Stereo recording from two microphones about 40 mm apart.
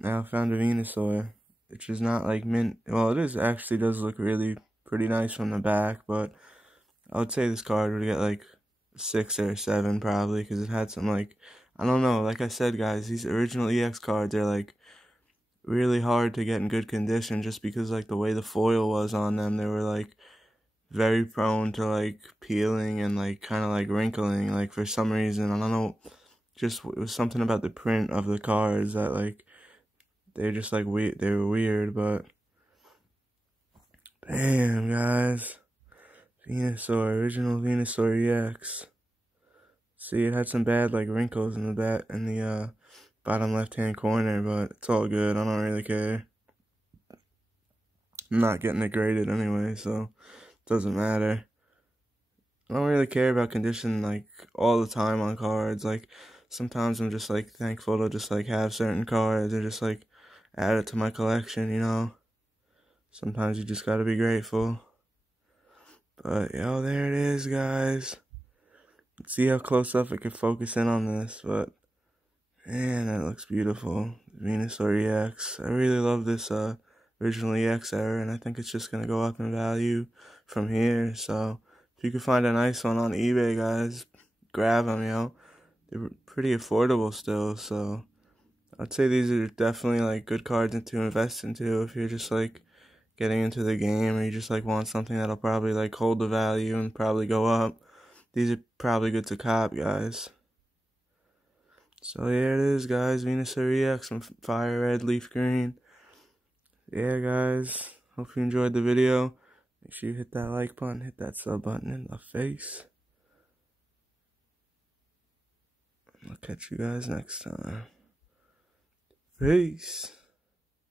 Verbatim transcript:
Now I found a Venusaur, which is not like mint. Well, it is actually does look really pretty nice from the back, but I would say this card would get like six or seven probably, because it had some like, I don't know, like I said guys, these original E X cards are like really hard to get in good condition just because like the way the foil was on them. They were like very prone to like peeling and like kind of like wrinkling, like for some reason, I don't know, just it was something about the print of the cards that like they're just like we they were weird. But damn guys, Venusaur, original Venusaur E X. See, it had some bad like wrinkles in the back in the uh bottom left hand corner, but it's all good. I don't really care. I'm not getting it graded anyway, so it doesn't matter. I don't really care about condition like all the time on cards. Like sometimes I'm just like thankful to just like have certain cards or just like add it to my collection, you know. Sometimes you just gotta be grateful. But yo, there it is guys. Let's see how close up I can focus in on this, but man, that looks beautiful. Venusaur E X. I really love this uh, original E X era, and I think it's just going to go up in value from here. So, if you can find a nice one on eBay, guys, grab them, you know. They're pretty affordable still, so I'd say these are definitely, like, good cards to invest into if you're just, like, getting into the game or you just, like, want something that'll probably, like, hold the value and probably go up. These are probably good to cop, guys. So, yeah, it is, guys. Venusaur E X and Fire Red, Leaf Green. Yeah, guys. Hope you enjoyed the video. Make sure you hit that like button, hit that sub button in the face. I'll catch you guys next time. Peace.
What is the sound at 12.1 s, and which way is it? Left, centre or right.
Speech, centre.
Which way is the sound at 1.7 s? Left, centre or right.
Right.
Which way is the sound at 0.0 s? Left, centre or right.
Right.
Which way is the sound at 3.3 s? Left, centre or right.
Right.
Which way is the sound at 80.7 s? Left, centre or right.
Centre.